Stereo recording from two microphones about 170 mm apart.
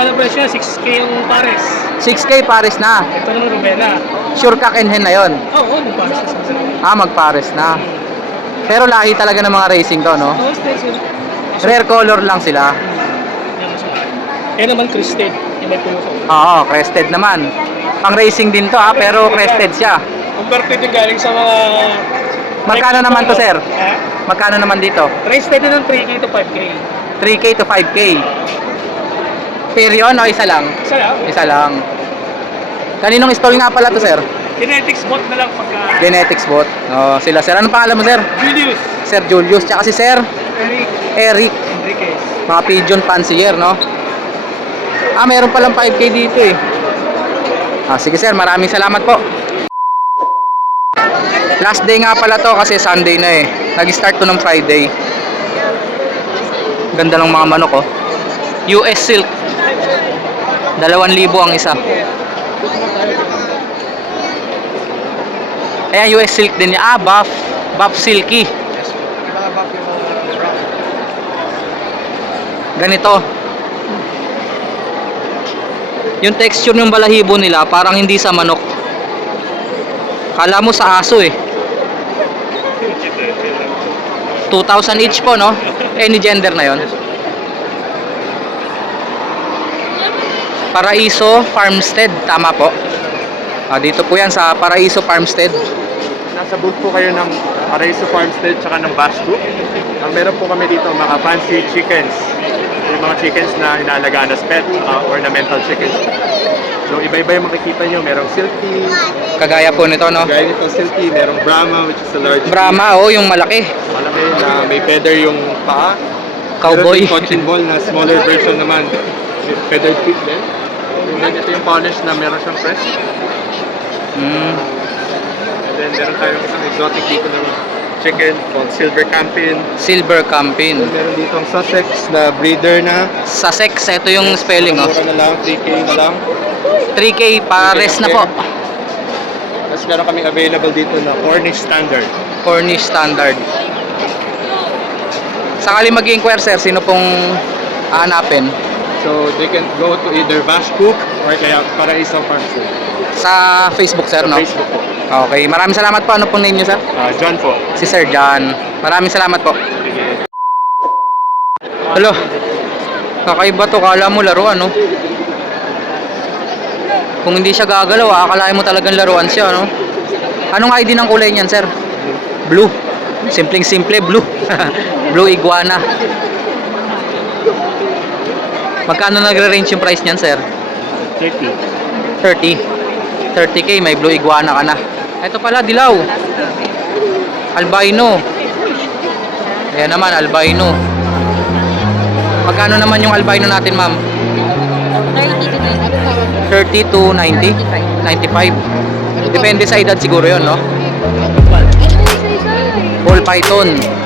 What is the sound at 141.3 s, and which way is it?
Speech, 60° left (ahead or behind).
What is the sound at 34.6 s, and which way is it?
Speech, centre (ahead or behind).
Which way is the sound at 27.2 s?
15° right (ahead or behind).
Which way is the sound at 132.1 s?
35° left (ahead or behind).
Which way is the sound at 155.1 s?
10° right (ahead or behind).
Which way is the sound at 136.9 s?
5° right (ahead or behind).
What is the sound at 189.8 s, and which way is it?
Speech, centre (ahead or behind).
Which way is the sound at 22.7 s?
15° right (ahead or behind).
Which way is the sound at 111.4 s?
50° left (ahead or behind).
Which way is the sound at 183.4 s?
5° right (ahead or behind).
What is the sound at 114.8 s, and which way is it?
Speech, 40° left (ahead or behind).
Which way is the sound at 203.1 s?
15° right (ahead or behind).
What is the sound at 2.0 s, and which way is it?
Speech, 20° right (ahead or behind).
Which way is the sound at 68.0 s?
5° right (ahead or behind).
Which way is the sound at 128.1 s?
80° right.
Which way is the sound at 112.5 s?
10° right (ahead or behind).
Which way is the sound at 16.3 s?
5° right (ahead or behind).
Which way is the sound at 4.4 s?
20° right (ahead or behind).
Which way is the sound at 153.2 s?
25° right (ahead or behind).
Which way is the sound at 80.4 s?
Centre (ahead or behind).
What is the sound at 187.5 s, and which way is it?
Speech, 5° left (ahead or behind).